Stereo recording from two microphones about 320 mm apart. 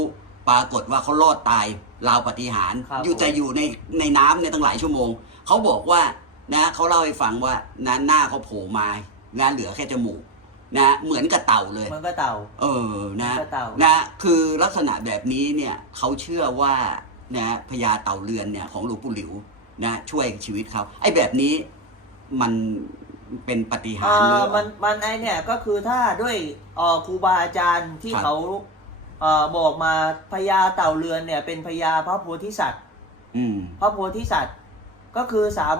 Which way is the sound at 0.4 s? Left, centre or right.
Centre.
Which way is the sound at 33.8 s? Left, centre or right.
Centre.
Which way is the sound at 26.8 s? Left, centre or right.
Centre.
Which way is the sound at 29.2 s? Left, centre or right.
Centre.